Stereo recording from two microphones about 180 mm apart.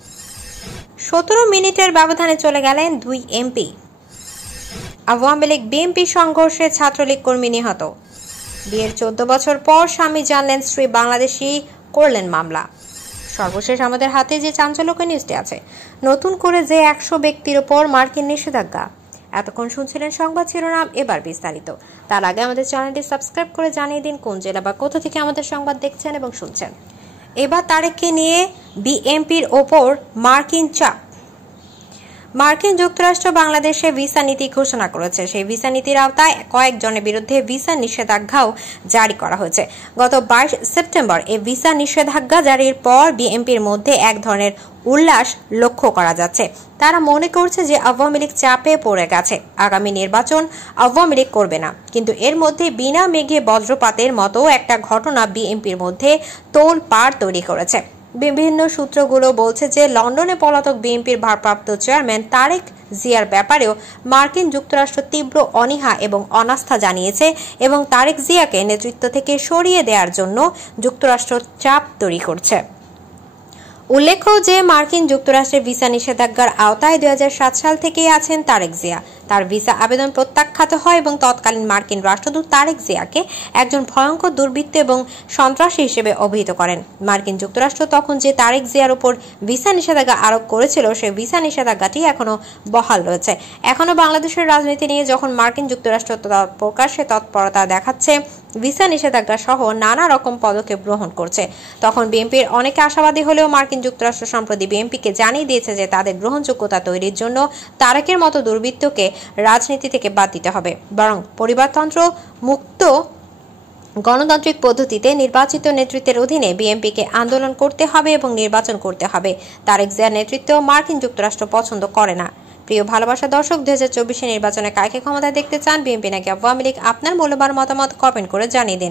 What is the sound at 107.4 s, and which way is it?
A woman's voice, centre (ahead or behind).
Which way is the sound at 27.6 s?
Centre (ahead or behind).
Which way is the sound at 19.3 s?
10° right (ahead or behind).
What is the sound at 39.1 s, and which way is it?
A woman's voice, 10° left (ahead or behind).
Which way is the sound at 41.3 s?
Centre (ahead or behind).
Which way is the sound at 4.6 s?
Centre (ahead or behind).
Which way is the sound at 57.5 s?
15° left (ahead or behind).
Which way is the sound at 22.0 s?
5° right (ahead or behind).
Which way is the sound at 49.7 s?
10° left (ahead or behind).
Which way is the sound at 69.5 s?
15° left (ahead or behind).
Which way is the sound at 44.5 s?
Centre (ahead or behind).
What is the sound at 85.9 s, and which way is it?
A woman's voice, 5° right (ahead or behind).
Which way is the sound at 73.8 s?
5° right (ahead or behind).